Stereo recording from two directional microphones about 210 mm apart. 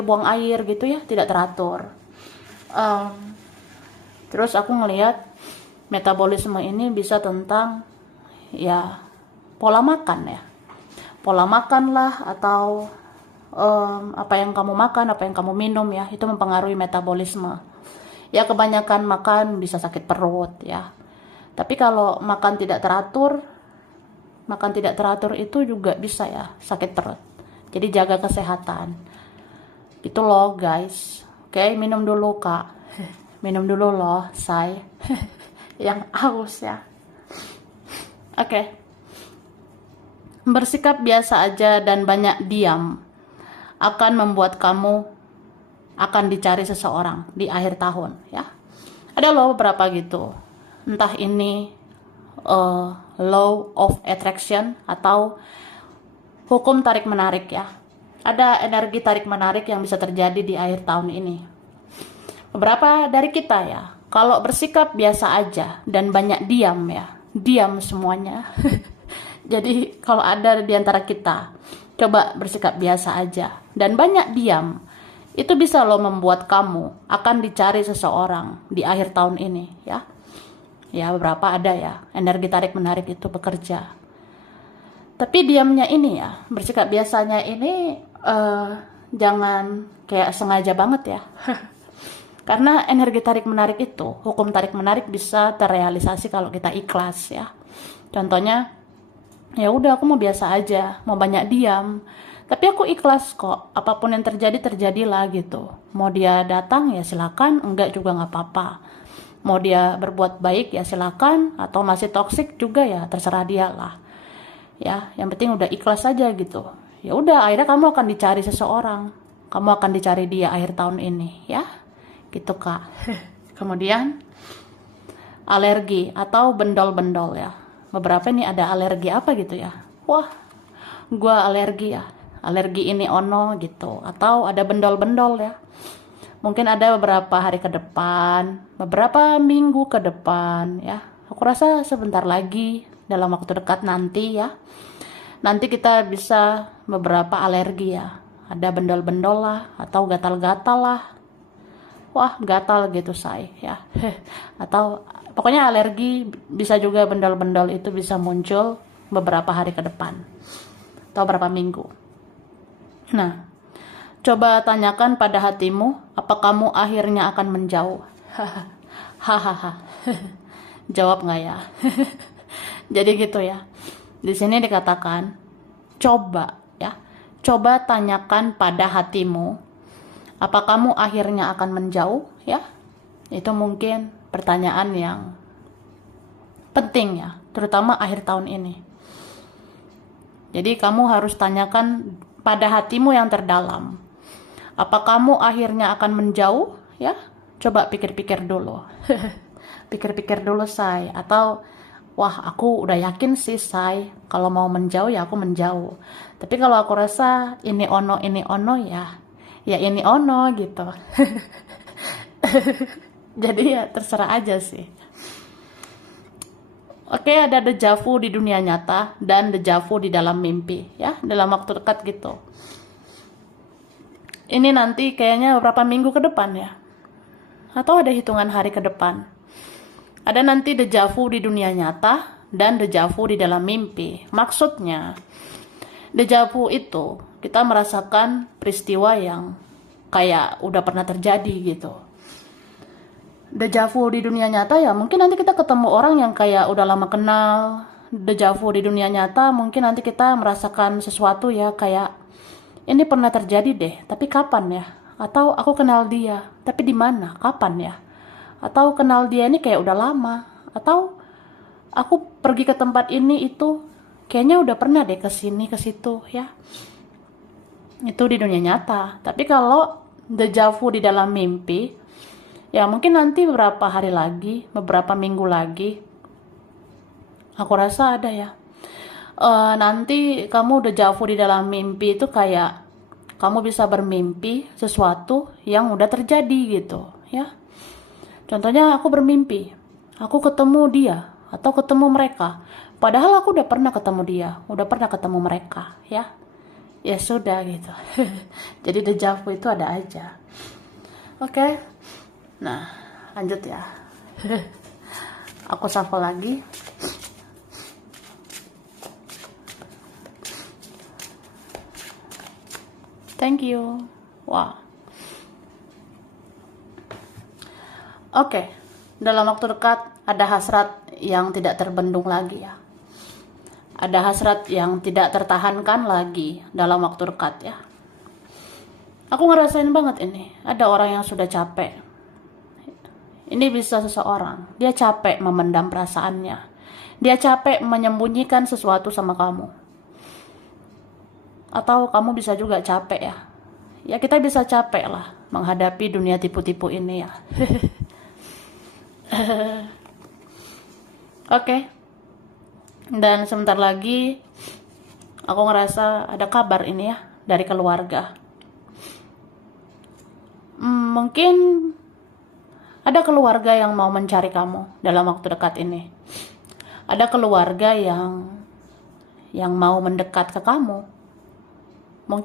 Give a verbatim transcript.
buang air gitu ya, tidak teratur. Um, terus aku ngelihat metabolisme ini bisa tentang ya pola makan ya, pola makan lah, atau um, apa yang kamu makan, apa yang kamu minum ya, itu mempengaruhi metabolisme. Ya kebanyakan makan bisa sakit perut ya. Tapi kalau makan tidak teratur, makan tidak teratur itu juga bisa ya sakit perut. Jadi jaga kesehatan. Itu loh guys. Oke, minum dulu kak. Minum dulu loh, say. Yang haus ya. Oke. Bersikap biasa aja dan banyak diam akan membuat kamu akan dicari seseorang di akhir tahun ya. Ada loh beberapa gitu. Entah ini uh, law of attraction atau hukum tarik menarik ya. Ada energi tarik menarik yang bisa terjadi di akhir tahun ini. Beberapa dari kita ya, kalau bersikap biasa aja dan banyak diam ya, diam semuanya. Jadi kalau ada di antara kita coba bersikap biasa aja dan banyak diam, itu bisa loh membuat kamu akan dicari seseorang di akhir tahun ini ya. Ya beberapa ada ya, energi tarik menarik itu bekerja. Tapi diamnya ini ya, bersikap biasanya ini uh, jangan kayak sengaja banget ya. Karena energi tarik menarik itu, hukum tarik menarik bisa terrealisasi kalau kita ikhlas ya. Contohnya, ya udah aku mau biasa aja, mau banyak diam, tapi aku ikhlas kok, apapun yang terjadi terjadilah gitu. Mau dia datang ya silakan, enggak juga nggak apa-apa. Mau dia berbuat baik ya silakan, atau masih toksik juga ya terserah dia lah. Ya, yang penting udah ikhlas aja gitu. Ya udah, akhirnya kamu akan dicari seseorang. Kamu akan dicari dia akhir tahun ini, ya. Gitu kak. Kemudian alergi atau bendol-bendol ya. Beberapa nih ada alergi apa gitu ya. Wah, gua alergi ya. Alergi ini ono gitu. Atau ada bendol-bendol ya. Mungkin ada beberapa hari ke depan, beberapa minggu ke depan ya. Aku rasa sebentar lagi, dalam waktu dekat nanti ya. Nanti kita bisa beberapa alergi ya. Ada bendol-bendol lah, atau gatal-gatal lah. Wah, gatal gitu say ya. Atau pokoknya alergi, bisa juga bendol-bendol itu bisa muncul beberapa hari ke depan. Atau beberapa minggu. Nah, coba tanyakan pada hatimu, apa kamu akhirnya akan menjauh? Hahaha. Jawab nggak ya? Jadi gitu ya. Di sini dikatakan, coba ya, coba tanyakan pada hatimu, apa kamu akhirnya akan menjauh? Ya, itu mungkin pertanyaan yang penting ya, terutama akhir tahun ini. Jadi kamu harus tanyakan pada hatimu yang terdalam, apa kamu akhirnya akan menjauh ya? Coba pikir-pikir dulu. Pikir-pikir dulu say, atau wah aku udah yakin sih say, kalau mau menjauh ya aku menjauh. Tapi kalau aku rasa ini ono ini ono ya, ya ini ono gitu. Jadi ya terserah aja sih. Oke, ada dejavu di dunia nyata dan dejavu di dalam mimpi ya, dalam waktu dekat gitu. Ini nanti kayaknya beberapa minggu ke depan ya, atau ada hitungan hari ke depan. Ada nanti dejavu di dunia nyata dan dejavu di dalam mimpi. Maksudnya dejavu itu kita merasakan peristiwa yang kayak udah pernah terjadi gitu. Dejavu di dunia nyata ya mungkin nanti kita ketemu orang yang kayak udah lama kenal. Dejavu di dunia nyata mungkin nanti kita merasakan sesuatu ya, kayak ini pernah terjadi deh, tapi kapan ya? Atau aku kenal dia, tapi di mana? Kapan ya? Atau kenal dia ini kayak udah lama. Atau aku pergi ke tempat ini itu kayaknya udah pernah deh ke sini ke situ ya. Itu di dunia nyata. Tapi kalau dejavu di dalam mimpi, ya mungkin nanti beberapa hari lagi, beberapa minggu lagi, aku rasa ada ya. Uh, nanti kamu dejavu di dalam mimpi itu kayak kamu bisa bermimpi sesuatu yang udah terjadi gitu ya. Contohnya aku bermimpi, aku ketemu dia atau ketemu mereka. Padahal aku udah pernah ketemu dia, udah pernah ketemu mereka ya. Ya sudah gitu. Jadi dejavu itu ada aja. Oke. Okay. Nah, lanjut ya. Aku shuffle lagi. Thank you. Wow. Oke, okay. Dalam waktu dekat ada hasrat yang tidak terbendung lagi ya. Ada hasrat yang tidak tertahankan lagi dalam waktu dekat ya. Aku ngerasain banget ini. Ada orang yang sudah capek. Ini bisa seseorang, dia capek memendam perasaannya. Dia capek menyembunyikan sesuatu sama kamu. Atau kamu bisa juga capek ya. Ya kita bisa capek lah menghadapi dunia tipu-tipu ini ya. Oke. Okay. Dan sebentar lagi aku ngerasa ada kabar ini ya dari keluarga. Hmm, mungkin ada keluarga yang mau mencari kamu dalam waktu dekat ini. Ada keluarga yang yang mau mendekat ke kamu. Mungkin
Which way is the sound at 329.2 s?
25° left (ahead or behind).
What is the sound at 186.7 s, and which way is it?
A woman's voice, 25° left (ahead or behind).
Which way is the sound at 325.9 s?
20° left (ahead or behind).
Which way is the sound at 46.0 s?
30° left (ahead or behind).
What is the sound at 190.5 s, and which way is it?
A woman's voice, 30° left (ahead or behind).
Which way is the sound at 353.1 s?
30° left (ahead or behind).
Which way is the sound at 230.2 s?
30° left (ahead or behind).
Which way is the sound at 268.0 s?
30° left (ahead or behind).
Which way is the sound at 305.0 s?
15° left (ahead or behind).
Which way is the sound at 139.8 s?
25° left (ahead or behind).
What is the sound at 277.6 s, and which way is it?
A woman's voice, 30° left (ahead or behind).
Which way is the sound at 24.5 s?
25° left (ahead or behind).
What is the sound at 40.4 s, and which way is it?
A woman's voice, 35° left (ahead or behind).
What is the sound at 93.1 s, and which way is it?
A woman's voice, 30° left (ahead or behind).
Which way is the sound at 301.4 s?
15° left (ahead or behind).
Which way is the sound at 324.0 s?
25° left (ahead or behind).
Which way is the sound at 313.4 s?
30° left (ahead or behind).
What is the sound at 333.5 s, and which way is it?
A woman's voice, 25° left (ahead or behind).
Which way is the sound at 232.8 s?
35° left (ahead or behind).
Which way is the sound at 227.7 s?
35° left (ahead or behind).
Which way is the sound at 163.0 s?
30° left (ahead or behind).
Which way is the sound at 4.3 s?
15° left (ahead or behind).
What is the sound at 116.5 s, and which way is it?
A woman's voice, 25° left (ahead or behind).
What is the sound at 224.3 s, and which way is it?
A woman's voice, 30° left (ahead or behind).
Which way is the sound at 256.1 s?
30° left (ahead or behind).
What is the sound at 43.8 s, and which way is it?
A woman's voice, 30° left (ahead or behind).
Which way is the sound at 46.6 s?
30° left (ahead or behind).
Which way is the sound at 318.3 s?
15° left (ahead or behind).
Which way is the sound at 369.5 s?
30° left (ahead or behind).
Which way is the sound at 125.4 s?
25° left (ahead or behind).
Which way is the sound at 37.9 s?
35° left (ahead or behind).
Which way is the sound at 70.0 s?
20° left (ahead or behind).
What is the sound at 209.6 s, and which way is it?
A woman's voice, 25° left (ahead or behind).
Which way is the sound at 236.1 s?
30° left (ahead or behind).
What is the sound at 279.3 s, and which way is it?
A woman's voice, 25° left (ahead or behind).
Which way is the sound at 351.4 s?
30° left (ahead or behind).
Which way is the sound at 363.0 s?
30° left (ahead or behind).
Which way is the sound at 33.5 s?
25° left (ahead or behind).